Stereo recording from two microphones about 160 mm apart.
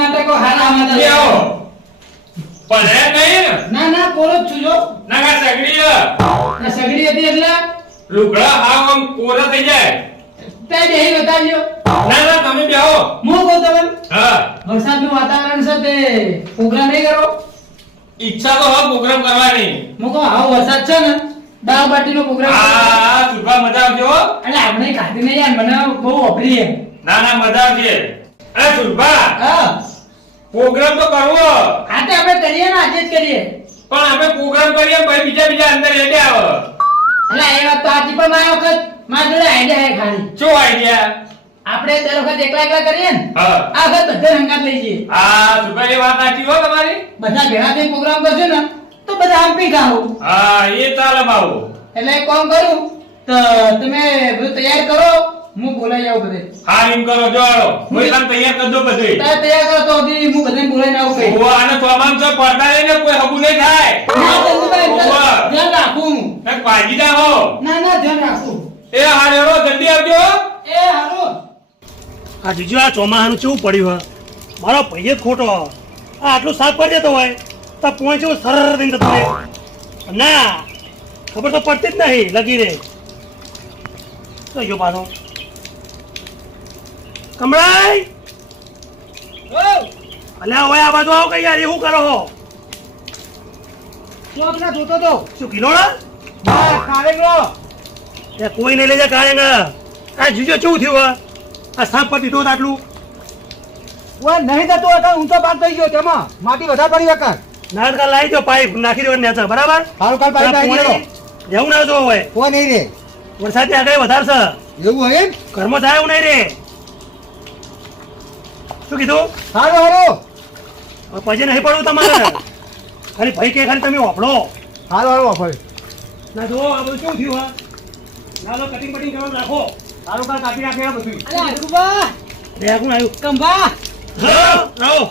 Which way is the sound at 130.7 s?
90° left.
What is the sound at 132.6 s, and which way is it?
Speech, 75° left (ahead or behind).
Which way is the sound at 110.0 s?
40° left (ahead or behind).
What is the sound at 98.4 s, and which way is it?
A man's voice, 15° left (ahead or behind).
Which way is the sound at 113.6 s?
10° left (ahead or behind).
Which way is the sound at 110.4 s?
25° left (ahead or behind).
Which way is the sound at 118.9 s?
Centre (ahead or behind).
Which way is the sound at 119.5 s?
15° left (ahead or behind).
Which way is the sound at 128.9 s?
35° left (ahead or behind).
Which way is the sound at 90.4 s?
15° left (ahead or behind).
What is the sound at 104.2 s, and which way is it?
A man's voice, 20° left (ahead or behind).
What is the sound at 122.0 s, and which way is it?
A man's voice, centre (ahead or behind).